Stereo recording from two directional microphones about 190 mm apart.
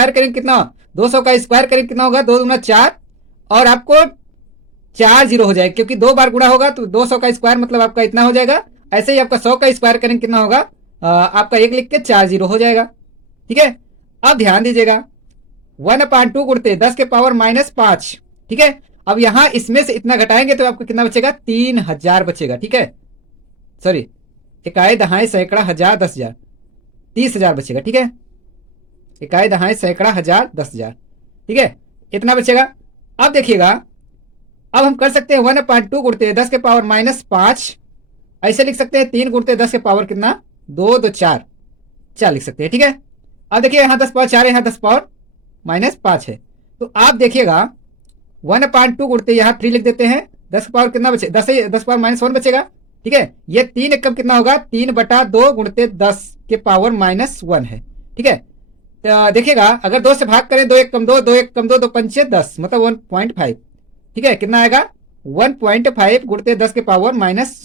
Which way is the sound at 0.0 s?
35° right (ahead or behind).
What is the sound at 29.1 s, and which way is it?
Speech, 40° right (ahead or behind).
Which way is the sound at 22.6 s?
35° right (ahead or behind).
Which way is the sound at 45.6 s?
40° right (ahead or behind).